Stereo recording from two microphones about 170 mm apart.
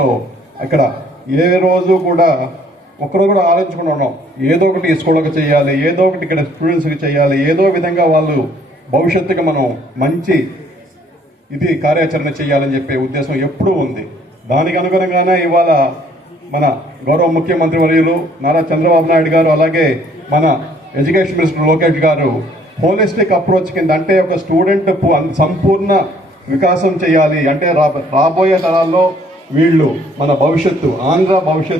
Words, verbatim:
అక్కడ ఏ రోజు కూడా ఒక్కరో కూడా ఆలోచించుకుని ఉన్నాం, ఏదో ఒకటి స్కూళ్ళకి చేయాలి, ఏదో ఒకటి ఇక్కడ స్టూడెంట్స్కి చేయాలి, ఏదో విధంగా వాళ్ళు భవిష్యత్తుకి మనం మంచి ఇది కార్యాచరణ చేయాలని చెప్పే ఉద్దేశం ఎప్పుడూ ఉంది. దానికి అనుగుణంగానే ఇవాళ మన గౌరవ ముఖ్యమంత్రి వర్యులు నారా చంద్రబాబు నాయుడు గారు, అలాగే మన ఎడ్యుకేషన్ మినిస్టర్ లోకేష్ గారు హోలిస్టిక్ అప్రోచ్ కింద, అంటే ఒక స్టూడెంట్ సంపూర్ణ వికాసం చేయాలి అంటే రాబోయే తరాల్లో వీళ్ళు మన భవిష్యత్తు, ఆంధ్ర భవిష్యత్తు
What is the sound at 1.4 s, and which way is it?
A man's voice, 65° right (ahead or behind).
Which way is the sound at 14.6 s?
55° right (ahead or behind).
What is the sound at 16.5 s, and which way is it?
A man's voice, 60° right (ahead or behind).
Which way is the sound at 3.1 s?
50° right (ahead or behind).